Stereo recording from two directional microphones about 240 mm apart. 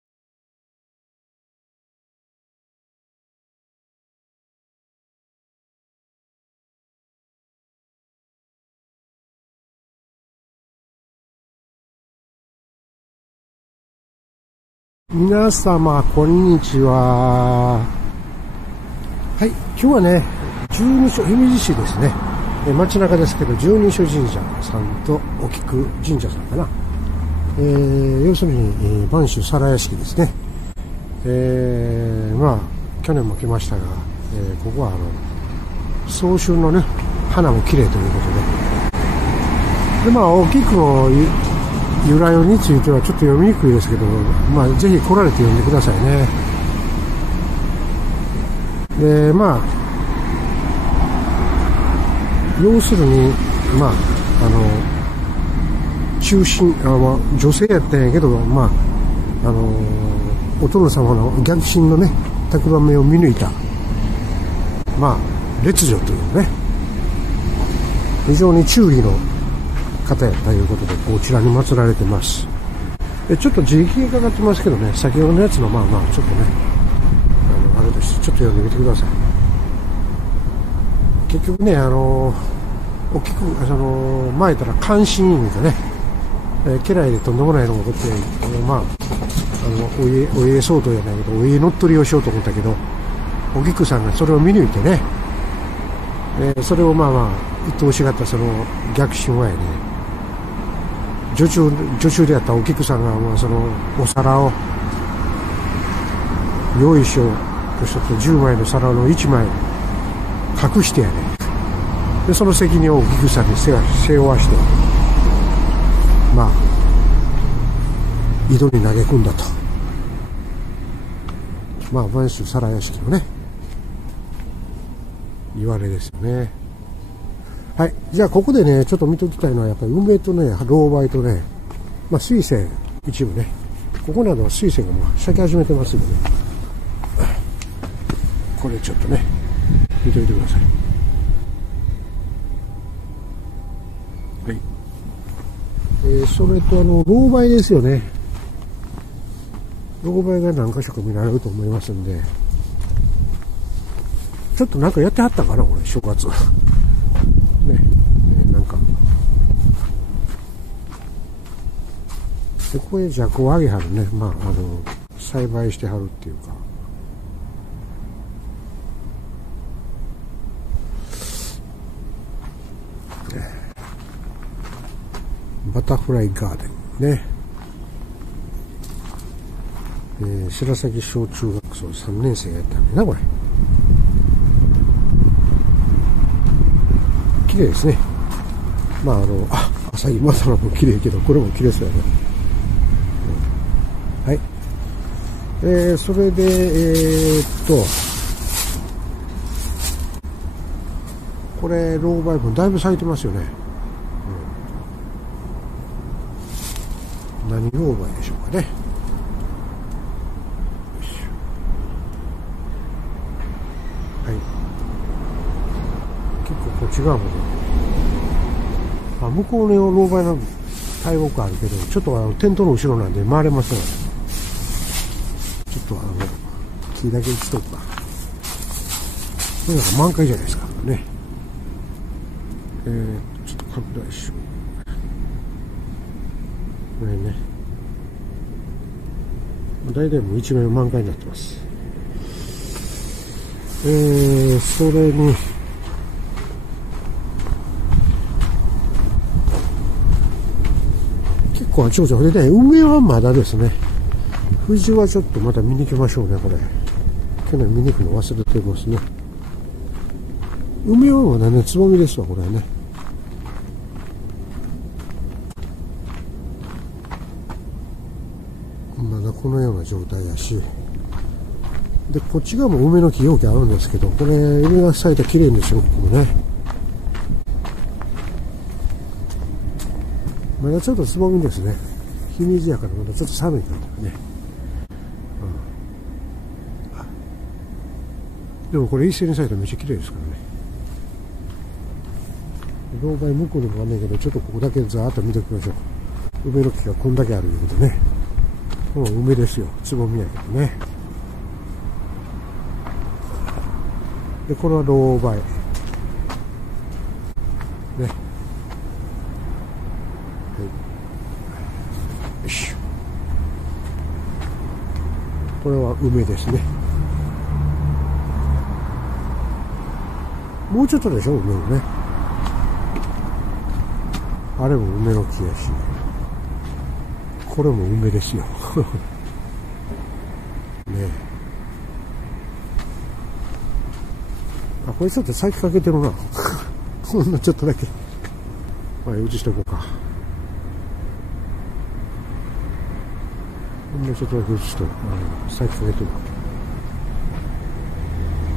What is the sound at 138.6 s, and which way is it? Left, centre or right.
Speech, centre.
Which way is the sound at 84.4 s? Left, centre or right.
Centre.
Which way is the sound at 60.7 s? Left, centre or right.
Centre.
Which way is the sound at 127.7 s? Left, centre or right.
Centre.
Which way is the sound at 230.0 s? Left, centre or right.
Centre.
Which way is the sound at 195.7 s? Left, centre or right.
Centre.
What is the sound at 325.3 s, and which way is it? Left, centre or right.
Vehicle, centre.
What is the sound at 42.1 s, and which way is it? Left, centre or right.
Speech, centre.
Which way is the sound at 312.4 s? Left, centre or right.
Centre.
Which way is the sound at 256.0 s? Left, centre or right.
Centre.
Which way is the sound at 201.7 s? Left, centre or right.
Centre.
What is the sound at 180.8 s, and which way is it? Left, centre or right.
Speech, centre.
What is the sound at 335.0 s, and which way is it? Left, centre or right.
Speech, centre.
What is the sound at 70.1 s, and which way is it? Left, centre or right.
Speech, centre.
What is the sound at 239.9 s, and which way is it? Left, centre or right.
Speech, centre.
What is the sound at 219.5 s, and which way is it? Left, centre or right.
Speech, centre.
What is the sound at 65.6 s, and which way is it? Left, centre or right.
Speech, centre.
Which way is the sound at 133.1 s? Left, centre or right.
Centre.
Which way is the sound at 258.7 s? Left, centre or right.
Left.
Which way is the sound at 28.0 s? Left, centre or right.
Left.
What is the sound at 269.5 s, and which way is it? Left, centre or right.
Speech, centre.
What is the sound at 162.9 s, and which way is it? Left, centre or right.
Speech, centre.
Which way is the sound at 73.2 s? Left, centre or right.
Centre.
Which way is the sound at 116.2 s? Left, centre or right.
Centre.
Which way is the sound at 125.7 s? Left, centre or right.
Centre.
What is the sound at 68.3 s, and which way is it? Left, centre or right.
Speech, centre.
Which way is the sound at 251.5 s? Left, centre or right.
Left.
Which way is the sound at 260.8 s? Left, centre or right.
Left.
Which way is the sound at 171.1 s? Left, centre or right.
Centre.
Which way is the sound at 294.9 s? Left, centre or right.
Centre.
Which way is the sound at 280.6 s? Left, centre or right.
Centre.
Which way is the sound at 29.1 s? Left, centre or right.
Left.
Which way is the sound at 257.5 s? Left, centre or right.
Centre.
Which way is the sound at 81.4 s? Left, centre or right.
Centre.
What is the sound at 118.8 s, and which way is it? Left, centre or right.
Speech, left.